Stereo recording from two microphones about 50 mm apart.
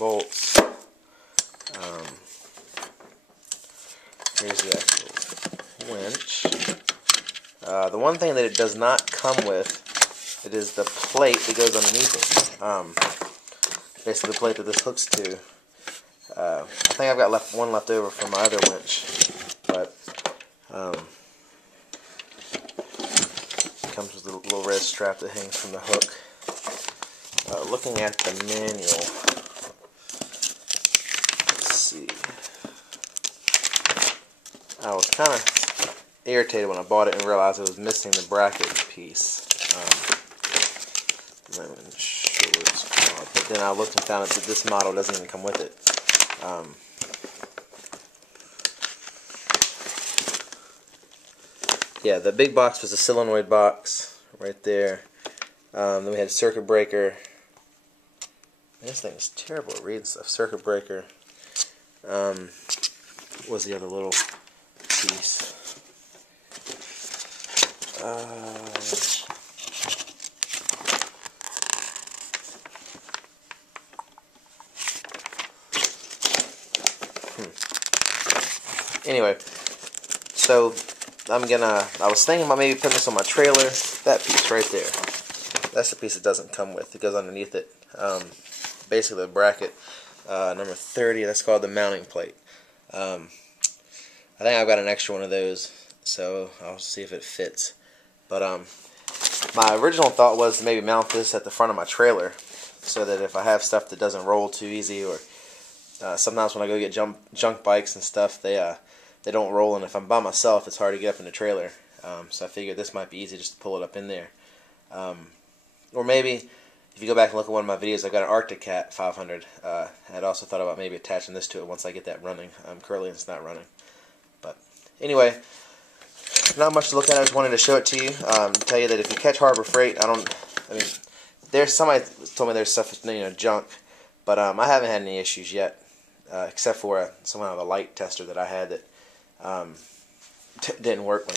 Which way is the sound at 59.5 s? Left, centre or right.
Centre.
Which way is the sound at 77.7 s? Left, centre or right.
Centre.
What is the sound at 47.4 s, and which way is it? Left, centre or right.
Crumpling, centre.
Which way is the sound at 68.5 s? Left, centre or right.
Centre.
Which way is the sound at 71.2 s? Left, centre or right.
Right.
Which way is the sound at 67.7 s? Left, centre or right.
Centre.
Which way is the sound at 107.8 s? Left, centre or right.
Centre.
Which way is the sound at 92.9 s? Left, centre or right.
Centre.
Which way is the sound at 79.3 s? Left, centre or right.
Centre.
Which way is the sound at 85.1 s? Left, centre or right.
Centre.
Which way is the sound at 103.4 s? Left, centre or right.
Centre.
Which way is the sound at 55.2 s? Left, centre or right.
Left.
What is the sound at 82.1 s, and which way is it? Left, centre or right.
Frying, centre.